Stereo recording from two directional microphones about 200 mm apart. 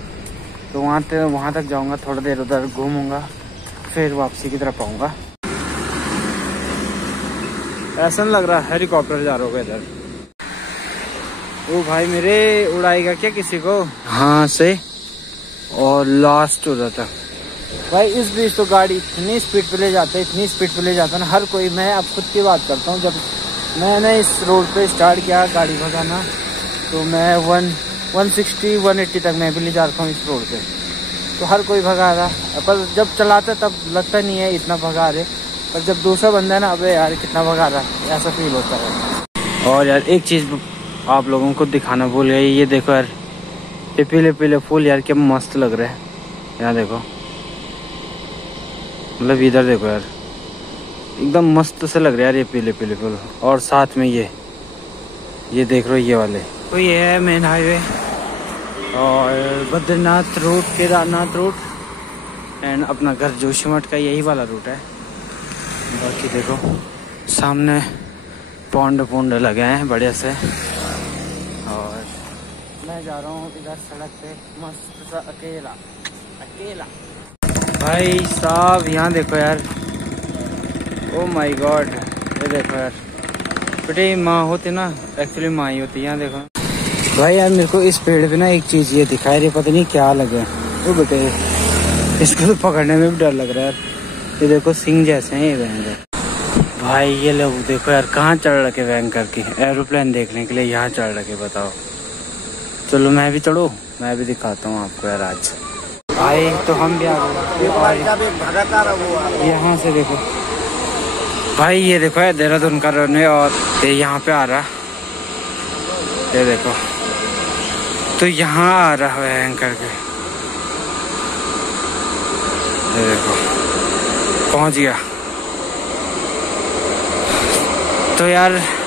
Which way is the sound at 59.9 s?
30° left (ahead or behind).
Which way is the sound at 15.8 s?
15° left (ahead or behind).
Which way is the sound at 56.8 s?
35° left (ahead or behind).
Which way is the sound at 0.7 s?
5° right (ahead or behind).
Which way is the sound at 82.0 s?
60° left (ahead or behind).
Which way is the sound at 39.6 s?
Centre (ahead or behind).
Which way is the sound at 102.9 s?
15° left (ahead or behind).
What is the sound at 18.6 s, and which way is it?
Speech, 10° right (ahead or behind).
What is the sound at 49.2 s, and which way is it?
Speech, centre (ahead or behind).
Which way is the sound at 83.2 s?
60° left (ahead or behind).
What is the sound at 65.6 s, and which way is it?
Vehicle, 55° left (ahead or behind).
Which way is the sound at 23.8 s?
20° right (ahead or behind).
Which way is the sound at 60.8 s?
20° left (ahead or behind).